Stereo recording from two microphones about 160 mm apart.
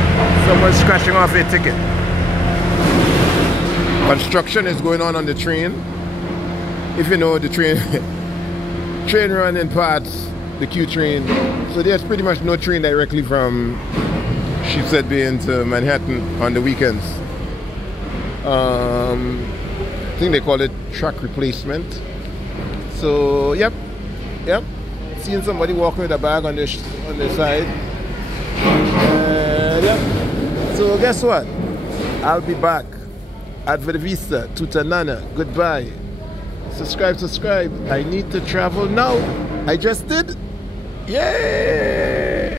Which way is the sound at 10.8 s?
30° left (ahead or behind).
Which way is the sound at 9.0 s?
10° left (ahead or behind).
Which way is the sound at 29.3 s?
35° right (ahead or behind).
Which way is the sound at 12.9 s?
35° left (ahead or behind).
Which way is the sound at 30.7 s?
35° right (ahead or behind).